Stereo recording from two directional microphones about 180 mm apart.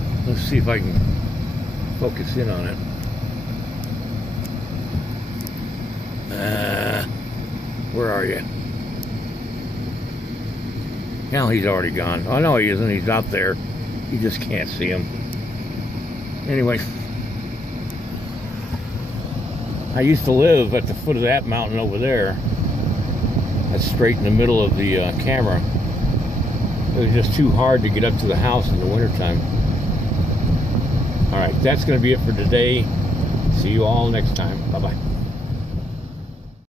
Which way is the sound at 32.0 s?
25° right (ahead or behind).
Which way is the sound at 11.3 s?
15° left (ahead or behind).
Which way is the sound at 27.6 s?
20° right (ahead or behind).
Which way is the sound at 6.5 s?
10° left (ahead or behind).